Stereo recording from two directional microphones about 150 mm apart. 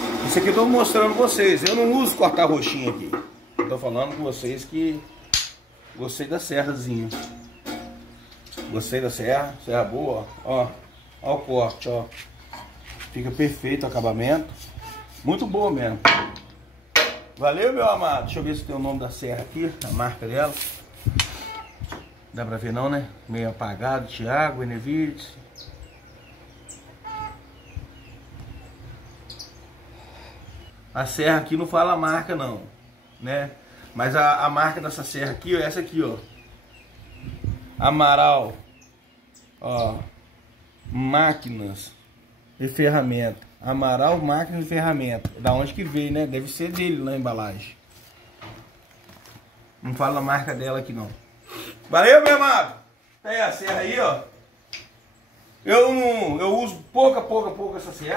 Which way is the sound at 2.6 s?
25° left (ahead or behind).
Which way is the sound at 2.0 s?
20° right (ahead or behind).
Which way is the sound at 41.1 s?
45° right (ahead or behind).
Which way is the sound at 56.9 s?
10° right (ahead or behind).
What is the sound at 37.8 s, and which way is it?
A man's voice, 35° right (ahead or behind).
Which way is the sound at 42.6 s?
65° right (ahead or behind).